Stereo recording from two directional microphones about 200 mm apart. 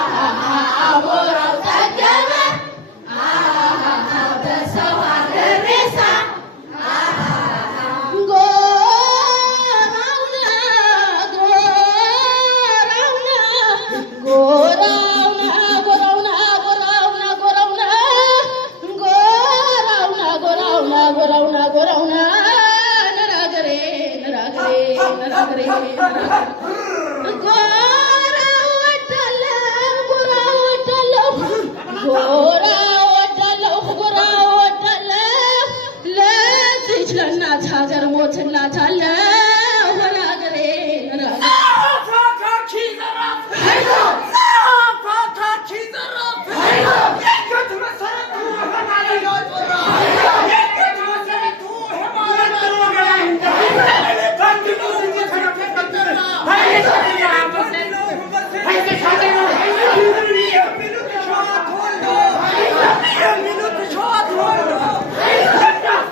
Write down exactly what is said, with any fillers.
አሞራው ጠገበ በሰው ሀገር ሬሳ ለእናት ሀገር ሞትላታለሁ ለሀገሬ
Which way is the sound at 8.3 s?
30° right (ahead or behind).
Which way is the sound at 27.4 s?
55° right (ahead or behind).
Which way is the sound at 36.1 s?
45° right (ahead or behind).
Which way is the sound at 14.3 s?
15° right (ahead or behind).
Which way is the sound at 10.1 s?
50° right (ahead or behind).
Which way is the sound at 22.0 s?
40° right (ahead or behind).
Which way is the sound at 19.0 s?
15° right (ahead or behind).